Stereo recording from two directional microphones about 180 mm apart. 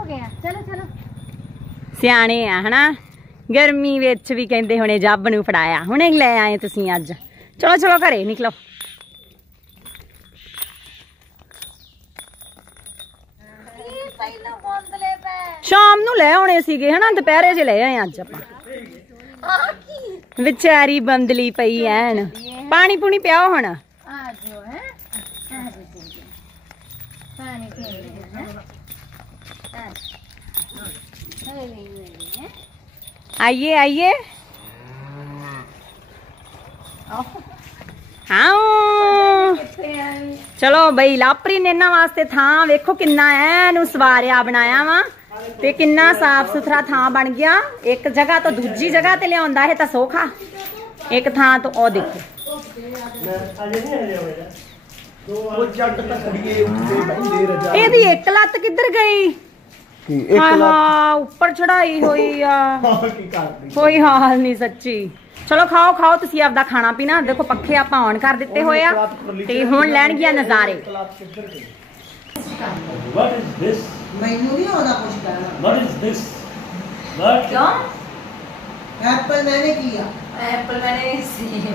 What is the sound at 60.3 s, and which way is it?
A woman's voice, centre (ahead or behind).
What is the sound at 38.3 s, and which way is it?
Speech, centre (ahead or behind).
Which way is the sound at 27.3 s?
10° left (ahead or behind).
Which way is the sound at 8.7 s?
25° right (ahead or behind).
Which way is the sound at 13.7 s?
20° right (ahead or behind).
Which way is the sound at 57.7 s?
15° right (ahead or behind).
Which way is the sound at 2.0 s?
5° right (ahead or behind).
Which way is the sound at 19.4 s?
25° right (ahead or behind).